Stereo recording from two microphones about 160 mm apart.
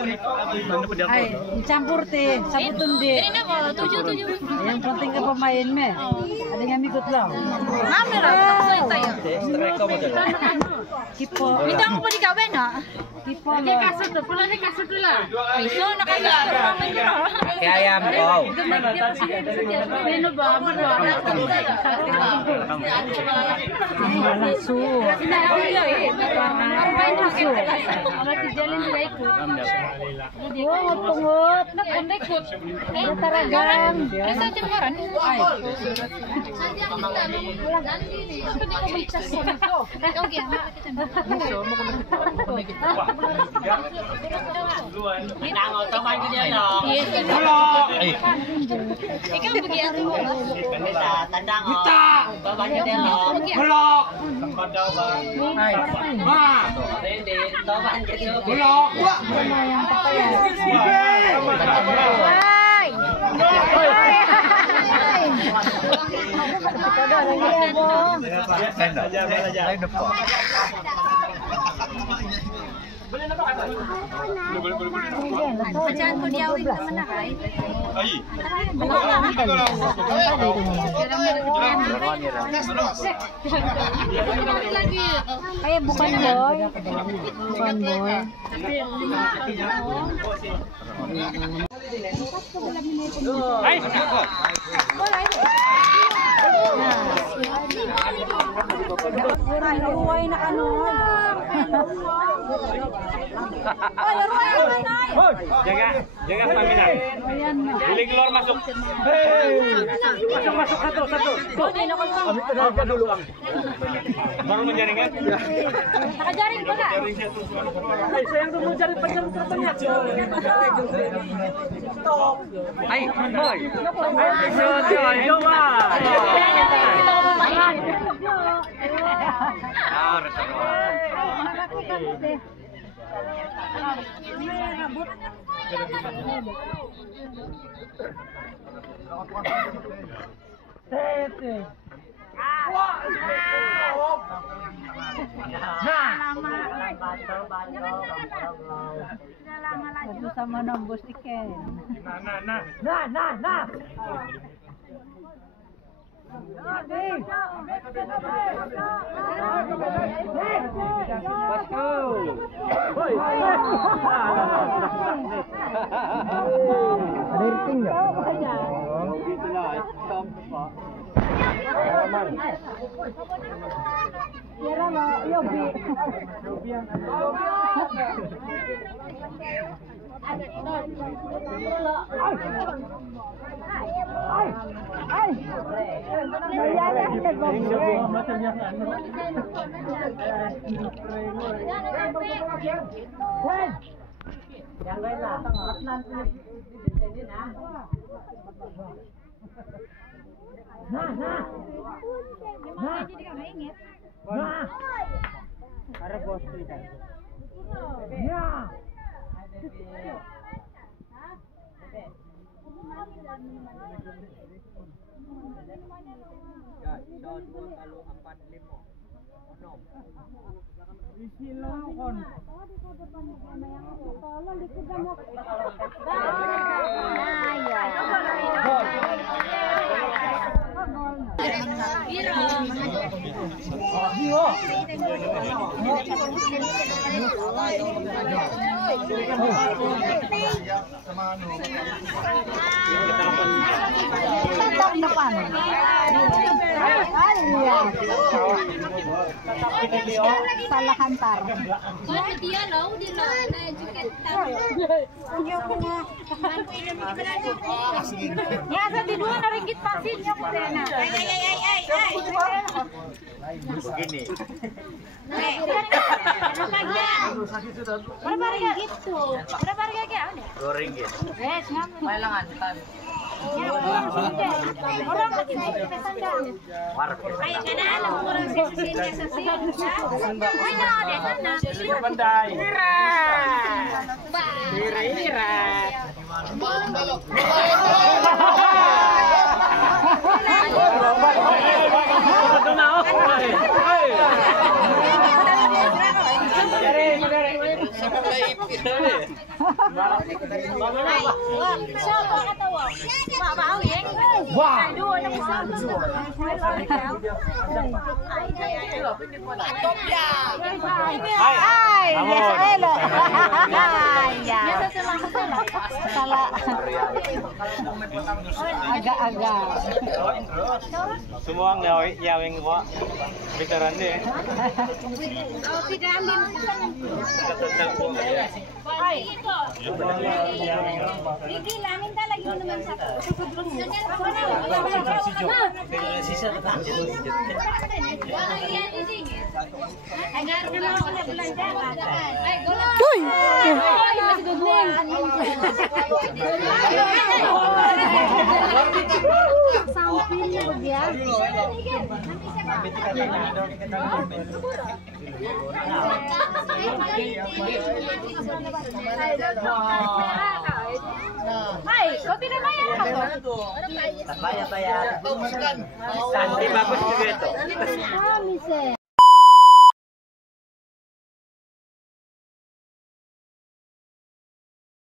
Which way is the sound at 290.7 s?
75° right (ahead or behind).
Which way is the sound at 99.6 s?
20° right (ahead or behind).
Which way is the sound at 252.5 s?
45° left (ahead or behind).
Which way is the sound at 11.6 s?
25° right (ahead or behind).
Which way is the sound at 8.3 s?
50° left (ahead or behind).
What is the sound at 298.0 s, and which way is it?
Chatter, 75° right (ahead or behind).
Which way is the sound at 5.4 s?
45° left (ahead or behind).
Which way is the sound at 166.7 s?
30° right (ahead or behind).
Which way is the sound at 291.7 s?
55° right (ahead or behind).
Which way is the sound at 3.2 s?
45° right (ahead or behind).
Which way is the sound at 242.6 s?
45° left (ahead or behind).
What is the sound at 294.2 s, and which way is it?
Chatter, 60° right (ahead or behind).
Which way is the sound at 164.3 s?
30° right (ahead or behind).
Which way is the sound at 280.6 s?
10° right (ahead or behind).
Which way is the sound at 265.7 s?
15° right (ahead or behind).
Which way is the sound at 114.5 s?
80° right.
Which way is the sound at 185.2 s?
25° right (ahead or behind).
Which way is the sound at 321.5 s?
60° right (ahead or behind).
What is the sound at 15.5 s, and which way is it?
A man's voice, 35° right (ahead or behind).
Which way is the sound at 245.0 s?
60° right (ahead or behind).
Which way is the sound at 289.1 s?
90° right.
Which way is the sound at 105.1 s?
90° right.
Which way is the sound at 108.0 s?
80° right.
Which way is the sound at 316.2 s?
40° right (ahead or behind).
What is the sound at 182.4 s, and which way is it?
Speech, 55° right (ahead or behind).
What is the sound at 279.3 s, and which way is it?
Speech, 45° left (ahead or behind).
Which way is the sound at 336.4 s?
60° right (ahead or behind).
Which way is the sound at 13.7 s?
40° left (ahead or behind).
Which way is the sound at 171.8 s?
30° right (ahead or behind).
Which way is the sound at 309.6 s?
55° right (ahead or behind).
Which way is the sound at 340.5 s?
50° right (ahead or behind).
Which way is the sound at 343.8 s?
60° right (ahead or behind).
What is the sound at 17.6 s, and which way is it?
Speech, 20° left (ahead or behind).